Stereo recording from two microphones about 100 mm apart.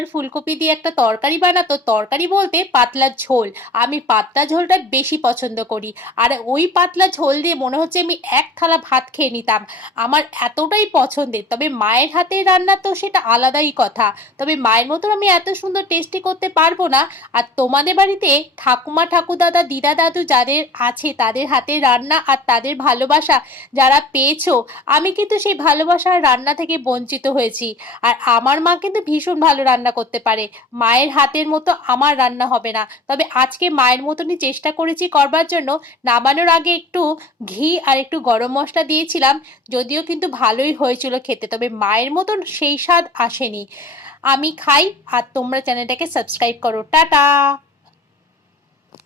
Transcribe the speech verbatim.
ফুলকপি দিয়ে একটা তরকারি বানাতো, তরকারি বলতে পাতলা ঝোল। আমি পাতলা ঝোলটা বেশি পছন্দ করি, আর ওই পাতলা ঝোল দিয়ে মনে হচ্ছে আমি এক থালা ভাত খেয়ে নিতাম। আমার এতটাই পছন্দের। তবে মায়ের হাতের রান্না তো সেটা আলাদাই কথা, তবে মায়ের মতো আমি এত সুন্দর টেস্টি করতে পারবো না। আর তোমাদের বাড়িতে ঠাকুমা ঠাকুরদাদা দিদা দাদু যাদের আছে তাদের হাতের রান্না আর তাদের ভালোবাসা যারা পেয়েছো, আমি কিন্তু সেই ভালোবাসার রান্না থেকে বঞ্চিত হয়েছি। আর আমার মা কিন্তু ভীষণ ভালো রান্না করতে পারে, মায়ের হাতের মতো আমার রান্না হবে না। তবে আজকে মায়ের মতনই চেষ্টা করেছি করবার জন্য। নামানোর আগে একটু ঘি আর একটু গরম মশলা দিয়েছিলাম, যদিও কিন্তু ভালোই হয়েছিল খেতে, তবে মায়ের মতন সেই স্বাদ আসেনি। আমি খাই, আর তোমরা চ্যানেলটাকে সাবস্ক্রাইব করো। টাটা।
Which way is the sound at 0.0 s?
20° right (ahead or behind).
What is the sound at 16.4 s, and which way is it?
A woman's voice, 20° right (ahead or behind).